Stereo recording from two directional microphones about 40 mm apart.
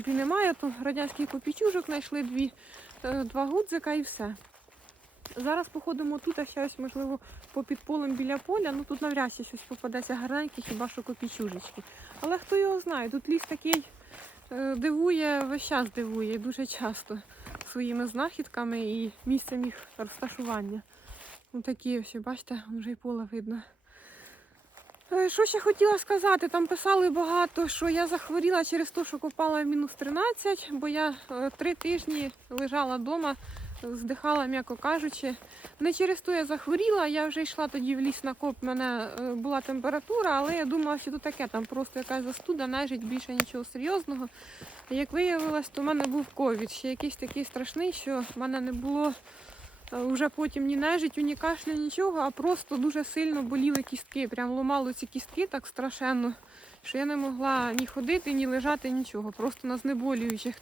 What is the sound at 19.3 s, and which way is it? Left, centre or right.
Speech, right.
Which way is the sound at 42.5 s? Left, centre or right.
Centre.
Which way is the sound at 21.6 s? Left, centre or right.
Right.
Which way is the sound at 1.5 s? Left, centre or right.
Right.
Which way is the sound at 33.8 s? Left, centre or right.
Right.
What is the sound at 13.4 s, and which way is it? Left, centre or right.
Speech, right.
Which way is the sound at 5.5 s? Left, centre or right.
Right.